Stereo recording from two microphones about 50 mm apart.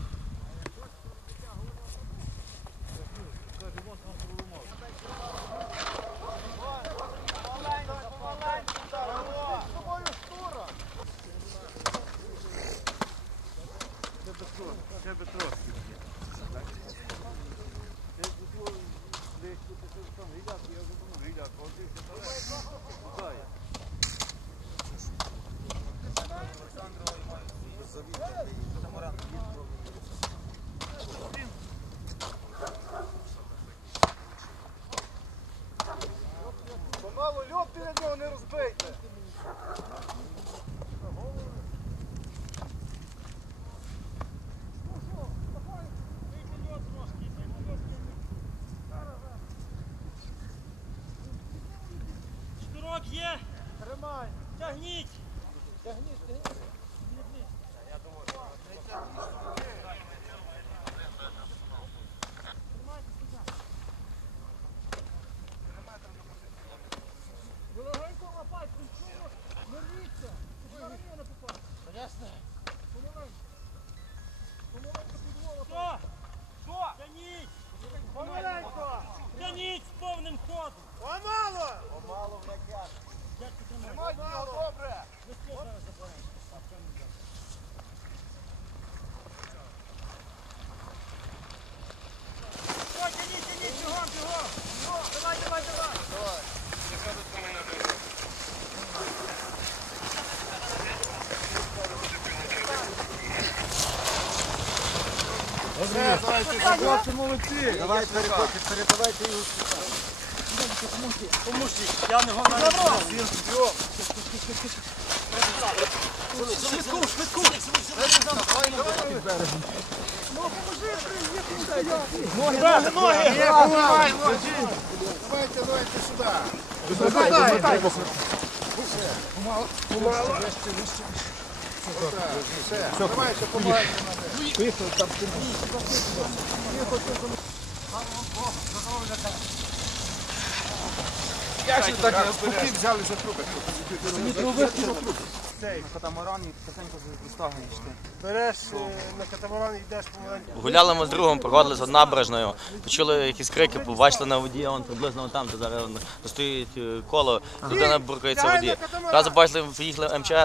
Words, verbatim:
Помалу льот біля нього не розбийте. Шнурок є? Тримай. Тягніть. Тягніть, тягніть. Я думаю, що не тягніть. Легенько лапай, нічого, не рвіться, ти не попав. Ясно. Помаленько. Помаленько підлова. Що? Що? Тяніть. Помаленько. Тяніть з повним ходом. Помало. Помало в наказ. Тримай його, добре. Виско зараз заберемо. О, тяніть, тяніть, бігом, бігом. Давай, давай, давай. Давай. Добре, давайте, молодці. Давайте, передавайте його сюди. Поможіть, я не говорю. Швидку, швидку. Ну, поможи, ноги, ноги, ноги. Давайте, давайте сюди. Помало. Помало. Все, давайте, помагайте нам. Тихо, там сидіть. Тихо, тихо. Як же так, спокійно взяли за трупи. Цей катамаран і тихенько вистагуєш ти. Береш на катамаран і йдеш помаленьку. Гуляли ми з другом, проходили з набережною, почули якісь крики, побачили на воді, а вон приблизно там, де зараз стоїть коло, людина буркається в воді. Разом бачили, приїхали ем че ес.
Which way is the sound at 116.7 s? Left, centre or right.
Centre.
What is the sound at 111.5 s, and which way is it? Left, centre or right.
Speech, centre.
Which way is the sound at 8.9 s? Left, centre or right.
Right.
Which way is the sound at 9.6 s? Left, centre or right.
Right.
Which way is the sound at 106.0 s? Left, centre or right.
Right.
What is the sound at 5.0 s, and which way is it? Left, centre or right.
Boat, right.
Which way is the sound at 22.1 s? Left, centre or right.
Right.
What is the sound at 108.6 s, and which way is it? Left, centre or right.
Speech, centre.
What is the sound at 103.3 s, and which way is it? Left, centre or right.
Mechanisms, right.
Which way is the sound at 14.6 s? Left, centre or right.
Right.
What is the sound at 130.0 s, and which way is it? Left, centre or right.
Speech, centre.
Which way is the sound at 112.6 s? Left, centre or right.
Centre.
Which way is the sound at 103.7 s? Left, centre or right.
Centre.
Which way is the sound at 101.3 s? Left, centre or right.
Right.